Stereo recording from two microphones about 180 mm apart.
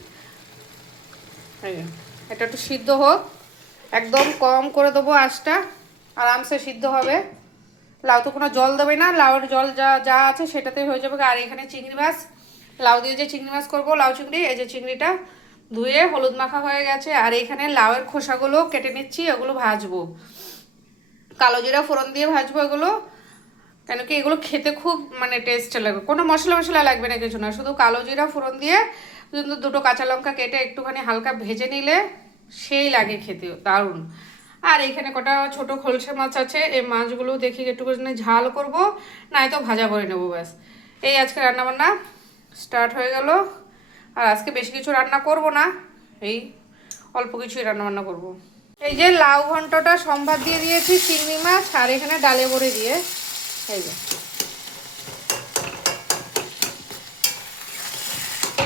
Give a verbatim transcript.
এটা একটু সিদ্ধ হোক, একদম কম করে দেবো আঁচটা, আরামসে সিদ্ধ হবে। লাউ তো কোনো জল দেবে না, লাউয়ের জল যা যা আছে সেটাতেই হয়ে যাবে। আর এখানে চিংড়ি মাছ, লাউ দিয়ে যে চিংড়ি মাছ করবো, লাউ চিংড়ি, এই যে চিংড়িটা ধুয়ে হলুদ মাখা হয়ে গেছে। আর এইখানে লাউয়ের খোসাগুলো কেটে নিচ্ছি, ওগুলো ভাজবো, কালো জিরা ফোড়ন দিয়ে ভাজবো এগুলো, কেন কি এগুলো খেতে খুব মানে টেস্ট লাগবে। কোনো মশলা মশলা লাগবে না, কিছু না, শুধু কালো জিরা ফোড়ন দিয়ে দুটো কাঁচা লঙ্কা কেটে একটুখানি হালকা ভেজে নিলে সেই লাগে খেতে, দারুণ। আর এইখানে কটা ছোট খলসে মাছ আছে, এই মাছগুলো দেখি একটুখানি ঝাল করব, নয়তো ভাজা করে নেবো, ব্যাস। এই আজকে রান্নাবান্না স্টার্ট হয়ে গেল। আর আজকে বেশি কিছু রান্না করব না, এই অল্প কিছুই রান্নাবান্না করব। এই যে লাউ ঘন্টটা সম্বাদ দিয়ে দিয়েছি চিংড়ি মাছ, আর এখানে ডালে ভরে দিয়ে, এই যে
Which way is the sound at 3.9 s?
10° right (ahead or behind).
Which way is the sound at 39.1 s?
5° right (ahead or behind).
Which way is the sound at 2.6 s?
5° left (ahead or behind).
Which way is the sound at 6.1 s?
20° left (ahead or behind).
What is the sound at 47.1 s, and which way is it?
A woman's voice, centre (ahead or behind).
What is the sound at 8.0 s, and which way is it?
A woman's voice, 15° left (ahead or behind).